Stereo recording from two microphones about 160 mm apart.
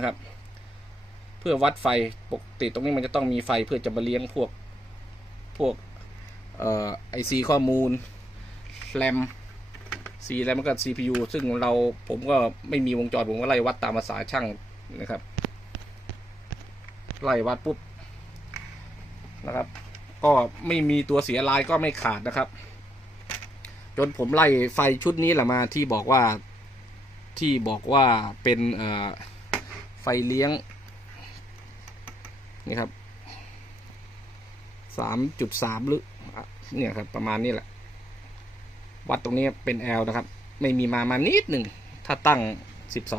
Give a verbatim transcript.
ครับเพื่อวัดไฟปกติตรงนี้มันจะต้องมีไฟเพื่อจะมาเลี้ยงพวกพวกเอ่อไอซีข้อมูลแรมซีแรมกับ ซี พี ยู ซึ่งเราผมก็ไม่มีวงจรผมก็ไล่วัดตามภาษาช่างนะครับไล่วัดปุ๊บนะครับก็ไม่มีตัวเสียลายก็ไม่ขาดนะครับจนผมไล่ไฟชุดนี้แหละมาที่บอกว่าที่บอกว่าเป็นเอ่อไฟเลี้ยงนี่ครับ สามจุดสาม หรือเนี่ยครับประมาณนี้แหละวัดตรงนี้เป็น แอล นะครับไม่มีมามานิดหนึ่งถ้าตั้งสิบสอง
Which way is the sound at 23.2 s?
10° left (ahead or behind).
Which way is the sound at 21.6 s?
5° left (ahead or behind).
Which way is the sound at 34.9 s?
15° left (ahead or behind).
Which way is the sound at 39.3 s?
5° left (ahead or behind).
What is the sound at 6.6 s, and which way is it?
Speech, 20° left (ahead or behind).